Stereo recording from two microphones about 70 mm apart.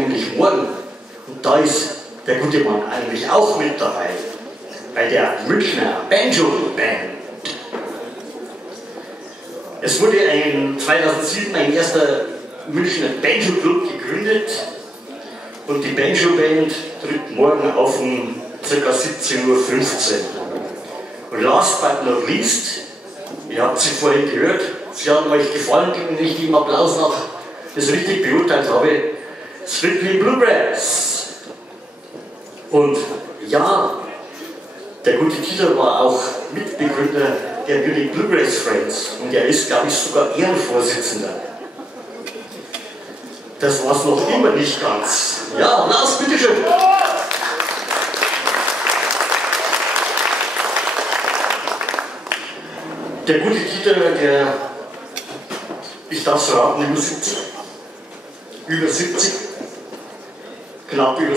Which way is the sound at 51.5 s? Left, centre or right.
Centre.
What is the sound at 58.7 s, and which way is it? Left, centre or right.
Speech, centre.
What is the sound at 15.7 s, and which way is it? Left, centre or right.
A man's voice, centre.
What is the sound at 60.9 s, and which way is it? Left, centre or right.
Speech, centre.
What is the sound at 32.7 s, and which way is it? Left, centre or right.
A man's voice, centre.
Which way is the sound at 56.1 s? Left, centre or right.
Centre.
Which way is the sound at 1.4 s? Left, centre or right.
Centre.